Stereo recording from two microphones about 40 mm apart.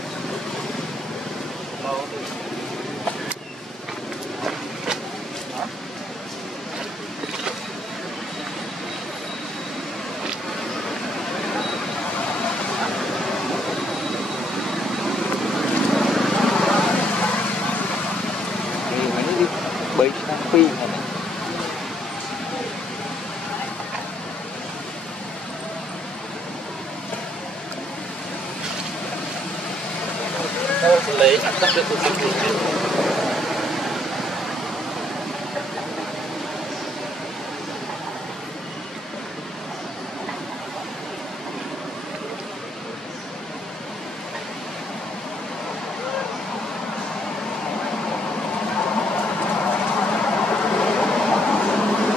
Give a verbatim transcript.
Bảy sang phi này. Lấy chắc chắc được sự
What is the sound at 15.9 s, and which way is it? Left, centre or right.
Vehicle, centre.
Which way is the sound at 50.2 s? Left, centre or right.
Left.